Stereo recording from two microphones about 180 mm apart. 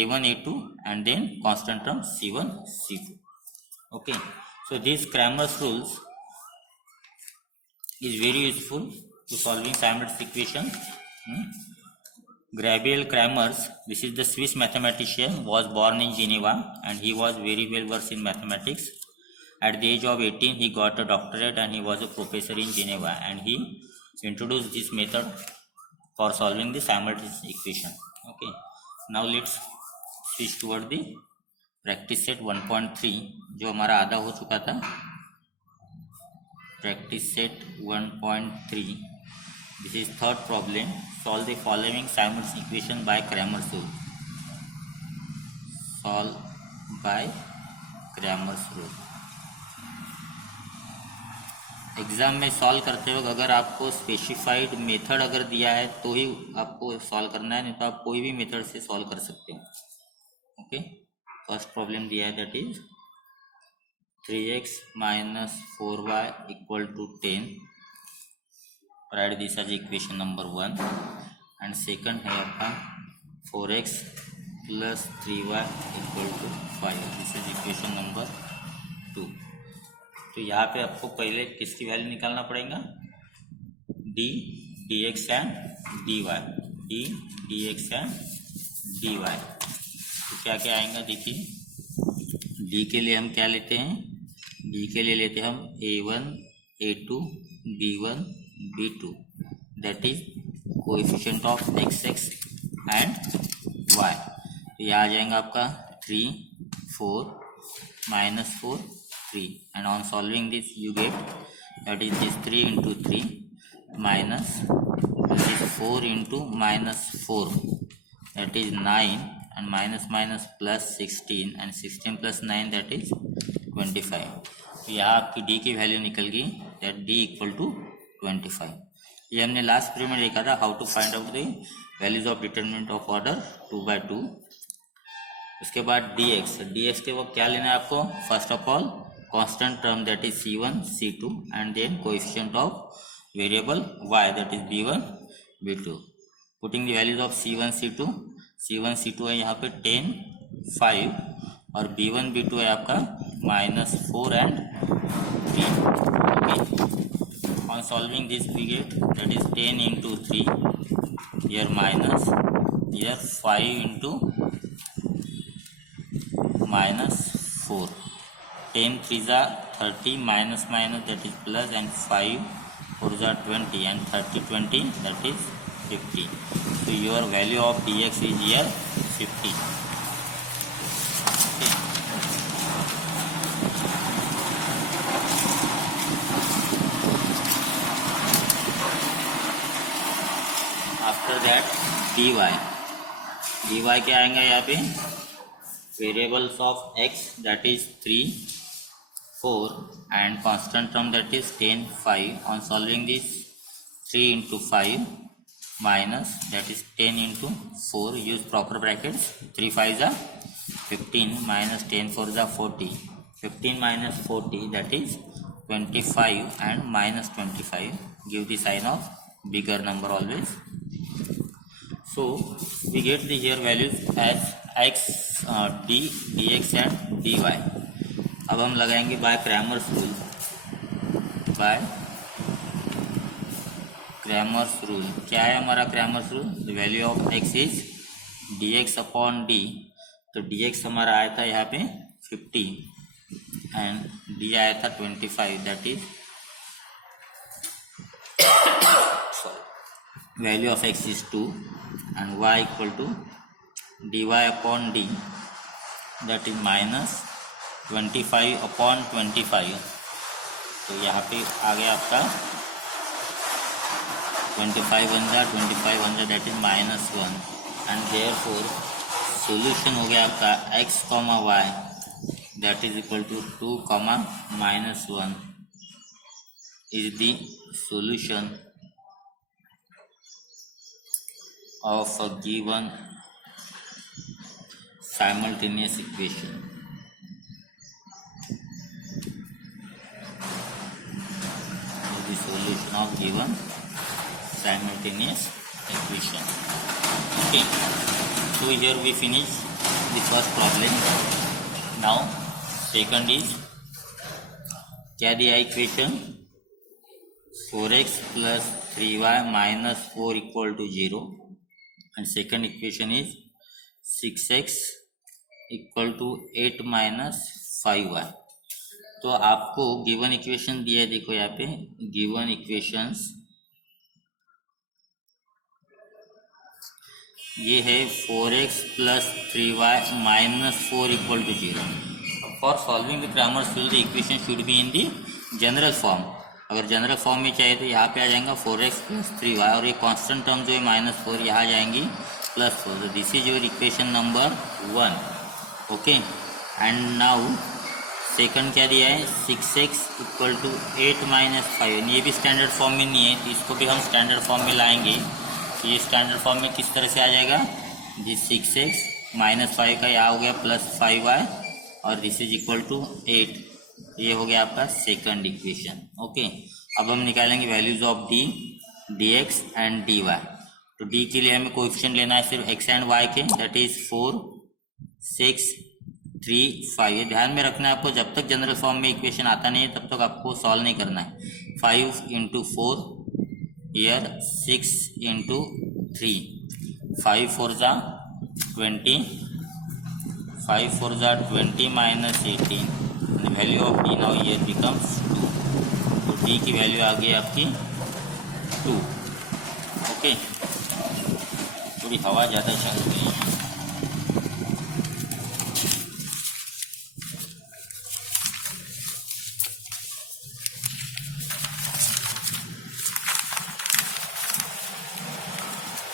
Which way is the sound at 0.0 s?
50° right (ahead or behind).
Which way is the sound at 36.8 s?
50° right (ahead or behind).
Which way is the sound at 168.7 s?
35° right (ahead or behind).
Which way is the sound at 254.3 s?
50° right (ahead or behind).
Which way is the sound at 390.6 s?
35° right (ahead or behind).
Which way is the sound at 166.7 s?
35° right (ahead or behind).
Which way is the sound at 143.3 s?
40° right (ahead or behind).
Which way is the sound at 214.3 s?
55° right (ahead or behind).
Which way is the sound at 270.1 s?
55° right (ahead or behind).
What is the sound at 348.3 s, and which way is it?
Speech, 50° right (ahead or behind).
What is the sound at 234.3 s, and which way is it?
A man's voice, 50° right (ahead or behind).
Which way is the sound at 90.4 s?
30° right (ahead or behind).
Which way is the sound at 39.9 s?
50° right (ahead or behind).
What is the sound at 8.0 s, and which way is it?
A man's voice, 45° right (ahead or behind).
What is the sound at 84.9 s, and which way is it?
A man's voice, 40° right (ahead or behind).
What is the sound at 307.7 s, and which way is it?
Speech, 55° right (ahead or behind).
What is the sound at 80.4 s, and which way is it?
A man's voice, 40° right (ahead or behind).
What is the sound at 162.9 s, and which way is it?
Speech, 35° right (ahead or behind).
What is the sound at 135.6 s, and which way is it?
Speech, 50° right (ahead or behind).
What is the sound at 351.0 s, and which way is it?
Speech, 50° right (ahead or behind).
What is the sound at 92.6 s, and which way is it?
Speech, 50° right (ahead or behind).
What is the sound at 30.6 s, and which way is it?
A man's voice, 55° right (ahead or behind).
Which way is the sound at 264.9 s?
55° right (ahead or behind).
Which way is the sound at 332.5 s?
25° right (ahead or behind).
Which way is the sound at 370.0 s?
50° right (ahead or behind).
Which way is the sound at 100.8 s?
50° right (ahead or behind).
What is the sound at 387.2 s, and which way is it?
A man's voice, 45° right (ahead or behind).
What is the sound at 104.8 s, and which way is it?
Speech, 50° right (ahead or behind).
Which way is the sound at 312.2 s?
55° right (ahead or behind).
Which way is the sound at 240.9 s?
55° right (ahead or behind).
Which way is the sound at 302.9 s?
35° right (ahead or behind).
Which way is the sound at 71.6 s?
50° right (ahead or behind).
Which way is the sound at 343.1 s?
50° right (ahead or behind).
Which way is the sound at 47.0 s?
50° right (ahead or behind).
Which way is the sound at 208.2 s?
50° right (ahead or behind).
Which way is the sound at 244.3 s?
50° right (ahead or behind).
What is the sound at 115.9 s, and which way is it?
Speech, 50° right (ahead or behind).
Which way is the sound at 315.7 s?
50° right (ahead or behind).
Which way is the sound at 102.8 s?
45° right (ahead or behind).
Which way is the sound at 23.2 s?
50° right (ahead or behind).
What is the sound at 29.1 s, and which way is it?
Speech, 40° right (ahead or behind).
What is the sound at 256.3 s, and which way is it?
A man's voice, 45° right (ahead or behind).